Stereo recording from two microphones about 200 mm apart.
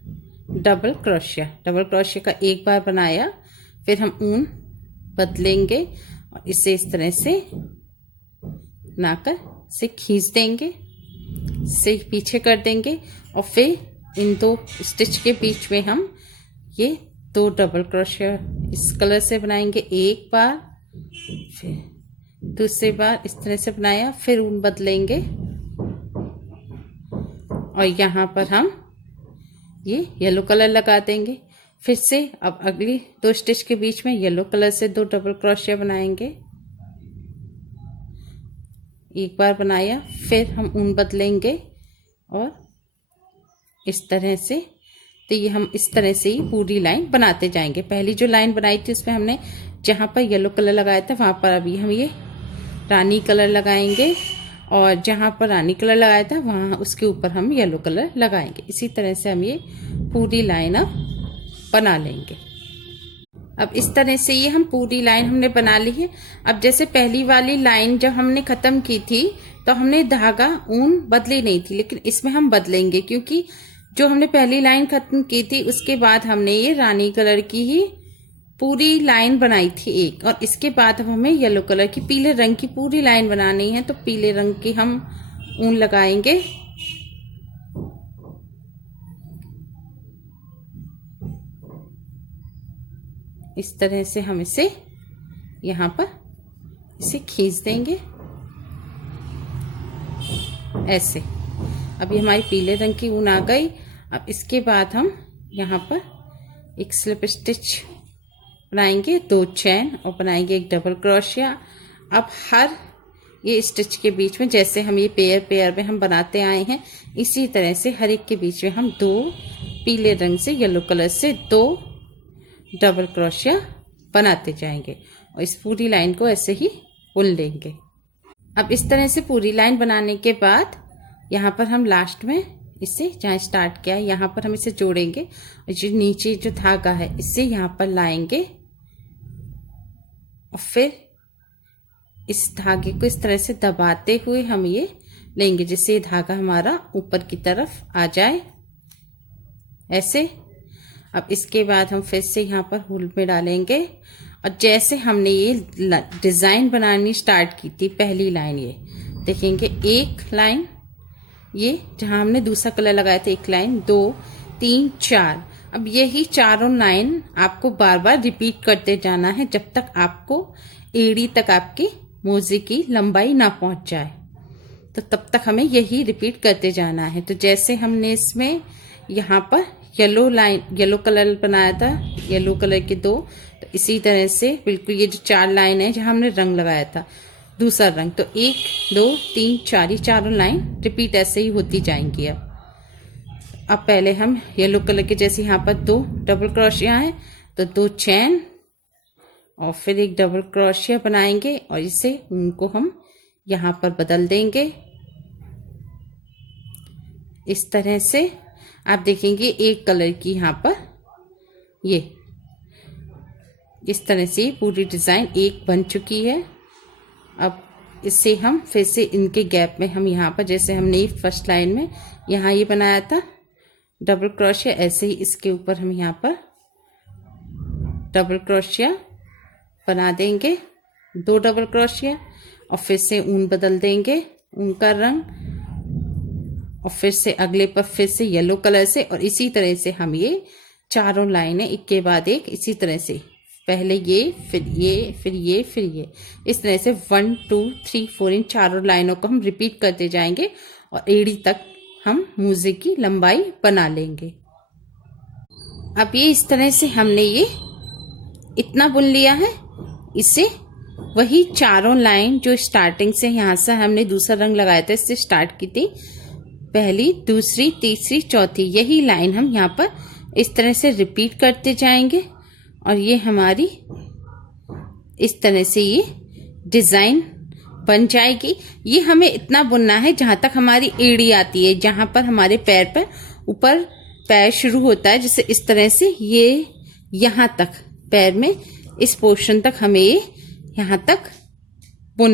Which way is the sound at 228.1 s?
50° left (ahead or behind).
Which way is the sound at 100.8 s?
50° left (ahead or behind).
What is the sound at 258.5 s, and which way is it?
A woman's voice, 50° left (ahead or behind).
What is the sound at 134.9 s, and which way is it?
A woman's voice, 50° left (ahead or behind).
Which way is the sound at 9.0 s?
50° left (ahead or behind).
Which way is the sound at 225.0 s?
50° left (ahead or behind).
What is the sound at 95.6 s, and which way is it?
A woman's voice, 50° left (ahead or behind).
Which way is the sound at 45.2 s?
50° left (ahead or behind).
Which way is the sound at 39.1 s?
50° left (ahead or behind).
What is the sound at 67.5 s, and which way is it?
A woman's voice, 50° left (ahead or behind).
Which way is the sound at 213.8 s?
50° left (ahead or behind).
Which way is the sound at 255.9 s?
50° left (ahead or behind).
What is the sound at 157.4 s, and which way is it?
A woman's voice, 50° left (ahead or behind).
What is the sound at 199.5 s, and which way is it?
A woman's voice, 50° left (ahead or behind).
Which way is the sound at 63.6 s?
50° left (ahead or behind).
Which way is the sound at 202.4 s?
50° left (ahead or behind).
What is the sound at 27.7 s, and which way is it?
A woman's voice, 50° left (ahead or behind).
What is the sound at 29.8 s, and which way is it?
A woman's voice, 50° left (ahead or behind).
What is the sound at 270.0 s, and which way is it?
A woman's voice, 45° left (ahead or behind).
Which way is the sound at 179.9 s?
50° left (ahead or behind).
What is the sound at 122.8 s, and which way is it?
Speech, 50° left (ahead or behind).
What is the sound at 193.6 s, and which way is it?
A woman's voice, 50° left (ahead or behind).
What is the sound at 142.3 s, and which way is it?
A woman's voice, 50° left (ahead or behind).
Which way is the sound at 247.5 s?
50° left (ahead or behind).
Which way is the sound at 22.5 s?
50° left (ahead or behind).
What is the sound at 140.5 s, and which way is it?
A woman's voice, 50° left (ahead or behind).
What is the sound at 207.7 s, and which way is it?
A woman's voice, 50° left (ahead or behind).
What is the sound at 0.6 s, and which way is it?
Speech, 50° left (ahead or behind).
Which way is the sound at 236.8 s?
50° left (ahead or behind).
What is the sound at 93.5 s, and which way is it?
A woman's voice, 50° left (ahead or behind).